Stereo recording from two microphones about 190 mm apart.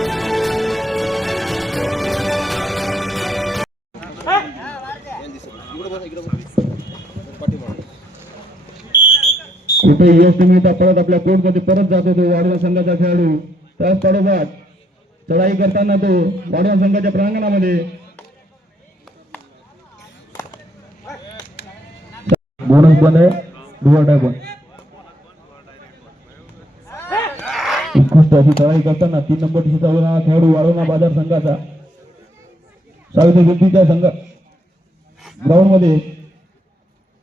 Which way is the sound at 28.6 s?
20° right (ahead or behind).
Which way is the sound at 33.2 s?
25° right (ahead or behind).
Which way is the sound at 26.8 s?
15° left (ahead or behind).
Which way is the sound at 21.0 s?
15° left (ahead or behind).